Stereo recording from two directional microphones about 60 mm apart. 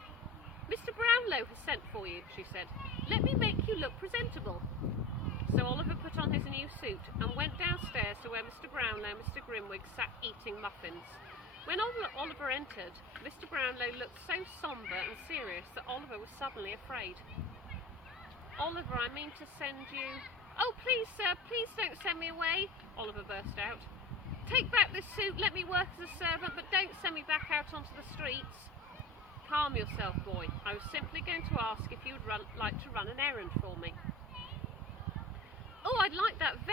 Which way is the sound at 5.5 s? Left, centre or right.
Right.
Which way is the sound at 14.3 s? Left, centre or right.
Right.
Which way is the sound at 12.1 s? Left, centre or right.
Centre.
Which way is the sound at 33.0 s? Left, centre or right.
Right.